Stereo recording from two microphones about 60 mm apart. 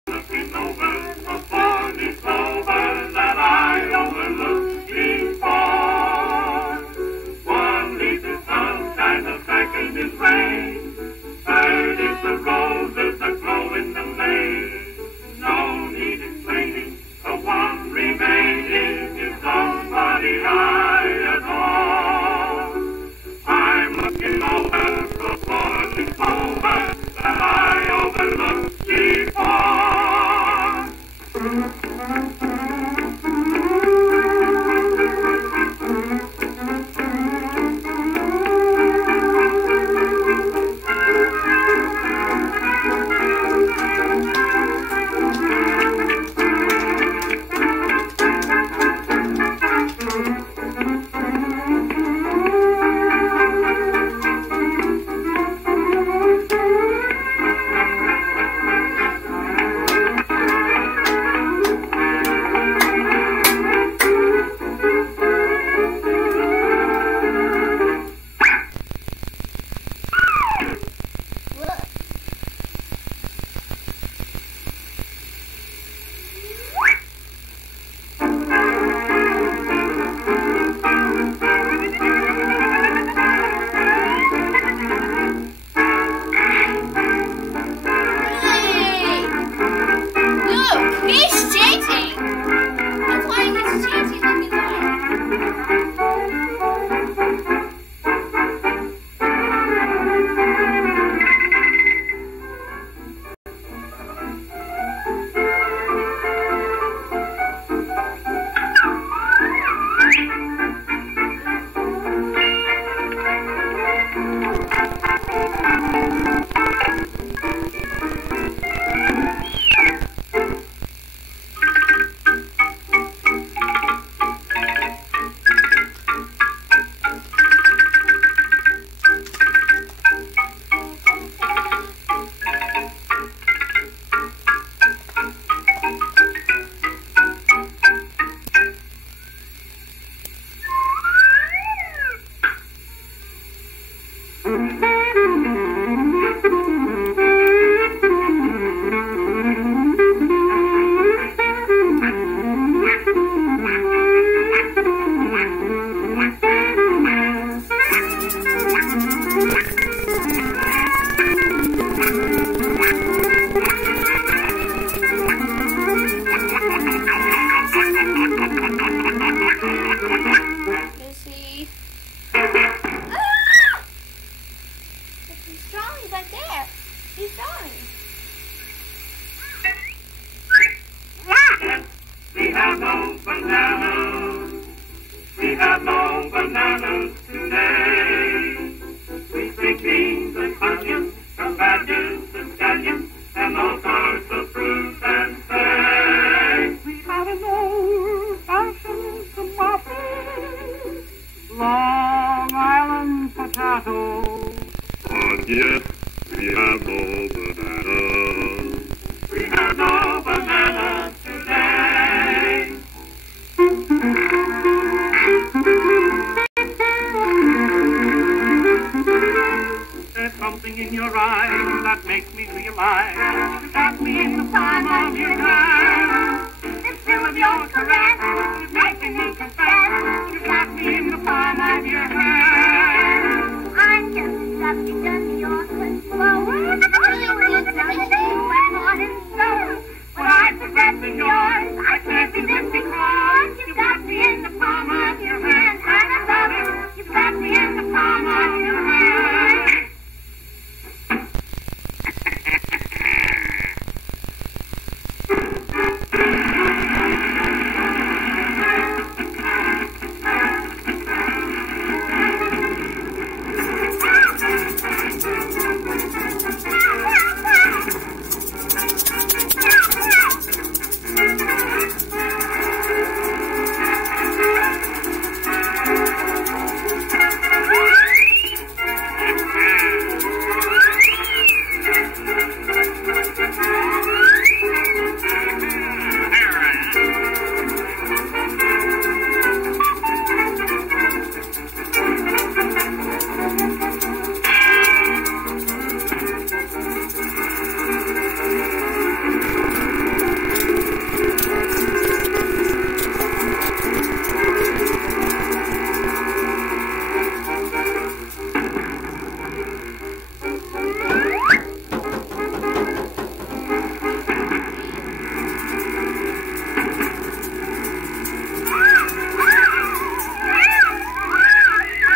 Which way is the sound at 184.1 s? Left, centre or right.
Centre.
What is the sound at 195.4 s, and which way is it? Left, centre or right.
Music, left.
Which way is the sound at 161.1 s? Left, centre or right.
Centre.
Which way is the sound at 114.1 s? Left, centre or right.
Centre.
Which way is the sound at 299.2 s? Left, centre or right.
Centre.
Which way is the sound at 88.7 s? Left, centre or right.
Centre.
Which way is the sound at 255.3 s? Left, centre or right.
Centre.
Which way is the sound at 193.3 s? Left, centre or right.
Centre.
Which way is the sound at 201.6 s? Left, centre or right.
Centre.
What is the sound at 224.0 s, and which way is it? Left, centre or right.
Music, left.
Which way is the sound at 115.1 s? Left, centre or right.
Centre.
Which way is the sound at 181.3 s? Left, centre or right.
Centre.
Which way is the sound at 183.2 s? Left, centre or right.
Centre.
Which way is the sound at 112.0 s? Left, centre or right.
Centre.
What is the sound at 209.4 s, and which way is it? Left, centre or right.
Music, centre.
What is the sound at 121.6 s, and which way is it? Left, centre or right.
Music, centre.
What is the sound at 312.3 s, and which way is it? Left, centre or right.
Music, centre.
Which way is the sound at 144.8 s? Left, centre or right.
Centre.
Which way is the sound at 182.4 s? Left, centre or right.
Centre.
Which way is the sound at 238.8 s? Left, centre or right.
Centre.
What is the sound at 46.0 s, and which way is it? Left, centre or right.
Music, centre.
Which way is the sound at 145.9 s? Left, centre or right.
Centre.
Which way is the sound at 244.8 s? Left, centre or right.
Centre.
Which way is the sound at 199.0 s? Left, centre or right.
Left.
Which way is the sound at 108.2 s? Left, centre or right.
Centre.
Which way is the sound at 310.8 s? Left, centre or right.
Centre.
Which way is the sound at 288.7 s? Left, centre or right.
Centre.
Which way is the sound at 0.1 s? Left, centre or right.
Centre.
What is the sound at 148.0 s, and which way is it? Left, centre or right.
Music, centre.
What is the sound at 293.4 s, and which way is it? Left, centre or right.
Music, centre.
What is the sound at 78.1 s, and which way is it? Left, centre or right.
Music, centre.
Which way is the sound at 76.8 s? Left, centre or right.
Left.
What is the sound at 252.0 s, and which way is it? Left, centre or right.
Quack, centre.